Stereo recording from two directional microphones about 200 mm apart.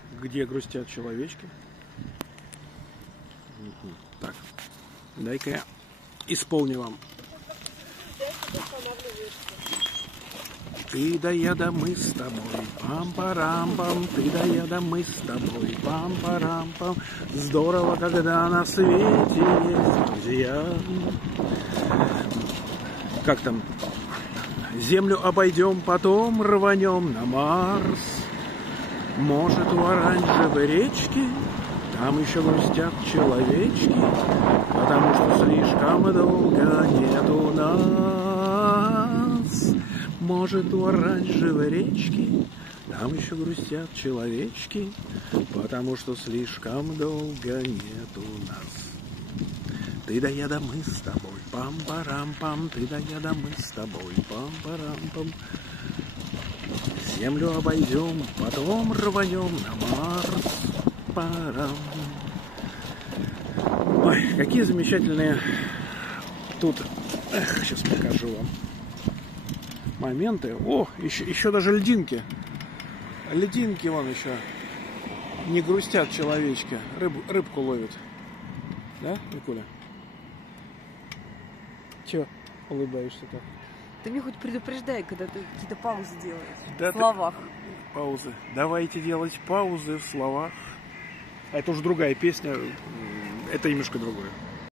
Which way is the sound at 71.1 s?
5° left (ahead or behind).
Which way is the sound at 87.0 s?
10° right (ahead or behind).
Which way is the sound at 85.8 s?
15° right (ahead or behind).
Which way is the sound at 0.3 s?
5° left (ahead or behind).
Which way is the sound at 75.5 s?
20° left (ahead or behind).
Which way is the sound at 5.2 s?
5° left (ahead or behind).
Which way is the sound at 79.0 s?
30° left (ahead or behind).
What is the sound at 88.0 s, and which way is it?
Speech, 10° left (ahead or behind).